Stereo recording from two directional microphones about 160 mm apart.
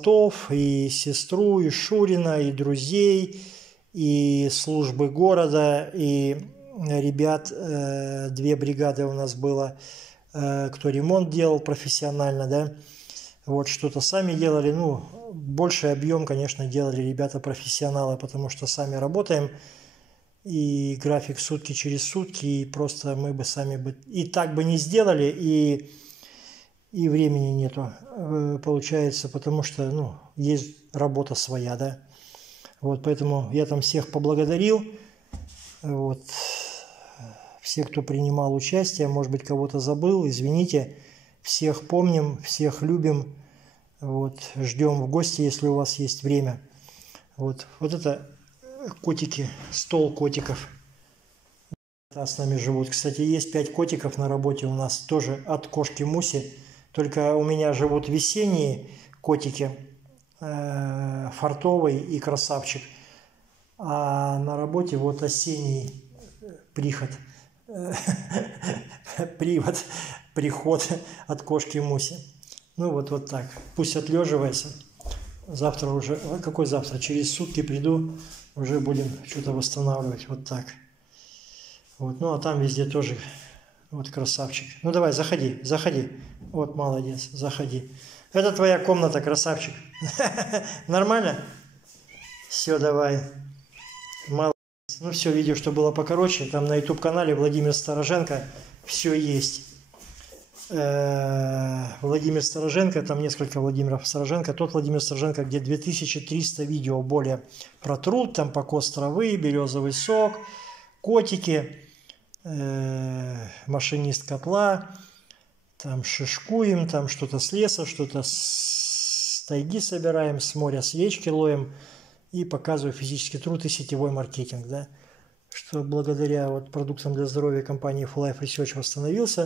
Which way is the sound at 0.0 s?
5° left (ahead or behind).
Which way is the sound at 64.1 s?
25° right (ahead or behind).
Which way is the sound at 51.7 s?
Centre (ahead or behind).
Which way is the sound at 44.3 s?
Centre (ahead or behind).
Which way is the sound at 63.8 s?
20° right (ahead or behind).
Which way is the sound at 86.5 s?
10° right (ahead or behind).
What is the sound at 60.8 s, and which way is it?
Mantra, 25° right (ahead or behind).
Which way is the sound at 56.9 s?
Centre (ahead or behind).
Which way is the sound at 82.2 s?
5° left (ahead or behind).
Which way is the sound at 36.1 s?
Centre (ahead or behind).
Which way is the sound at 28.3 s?
Centre (ahead or behind).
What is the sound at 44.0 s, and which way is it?
Speech, 15° right (ahead or behind).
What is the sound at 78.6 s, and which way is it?
Speech, 15° right (ahead or behind).